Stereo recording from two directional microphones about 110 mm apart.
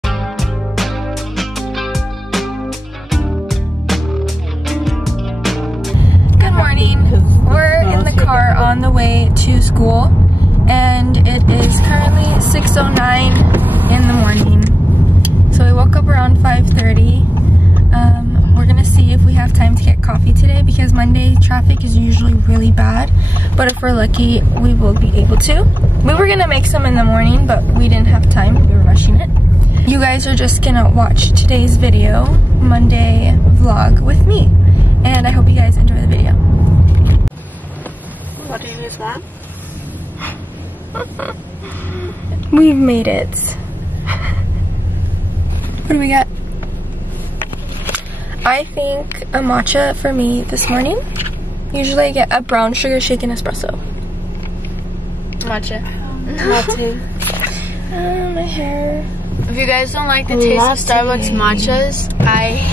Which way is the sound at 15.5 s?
15° right (ahead or behind).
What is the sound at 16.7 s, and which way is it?
Vehicle, 15° right (ahead or behind).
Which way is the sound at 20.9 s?
15° right (ahead or behind).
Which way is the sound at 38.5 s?
15° right (ahead or behind).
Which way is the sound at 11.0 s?
15° right (ahead or behind).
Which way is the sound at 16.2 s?
15° right (ahead or behind).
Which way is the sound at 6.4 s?
15° right (ahead or behind).